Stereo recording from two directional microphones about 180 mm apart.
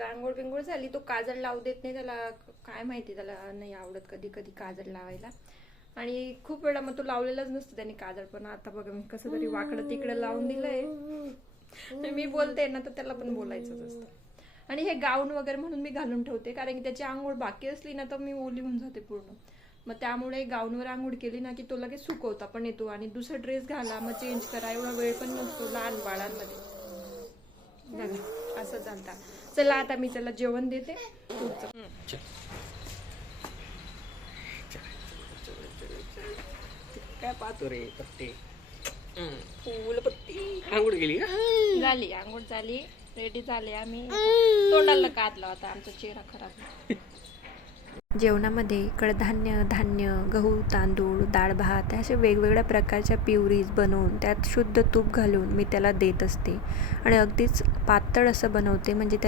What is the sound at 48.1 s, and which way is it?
Speech, 45° left (ahead or behind).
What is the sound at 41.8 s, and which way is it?
A woman's voice, 20° left (ahead or behind).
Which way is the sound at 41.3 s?
20° right (ahead or behind).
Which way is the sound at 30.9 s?
25° right (ahead or behind).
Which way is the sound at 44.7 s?
20° left (ahead or behind).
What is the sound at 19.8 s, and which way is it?
A woman's voice, centre (ahead or behind).